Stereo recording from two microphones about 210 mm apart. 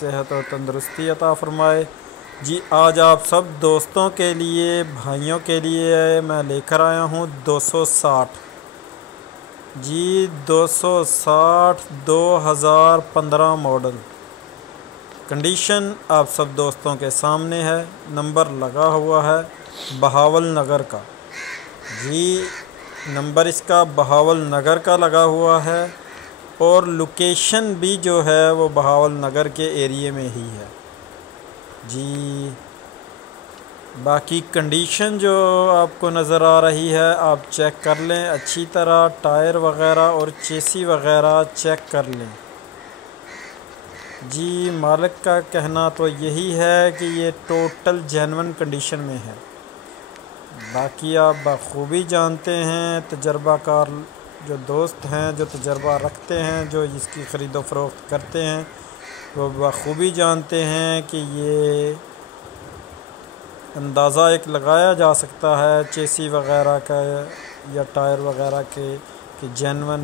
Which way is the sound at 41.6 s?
15° left (ahead or behind).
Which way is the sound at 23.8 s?
50° left (ahead or behind).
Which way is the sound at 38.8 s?
20° left (ahead or behind).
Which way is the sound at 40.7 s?
20° left (ahead or behind).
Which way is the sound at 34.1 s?
15° left (ahead or behind).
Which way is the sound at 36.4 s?
20° left (ahead or behind).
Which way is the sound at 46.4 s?
15° left (ahead or behind).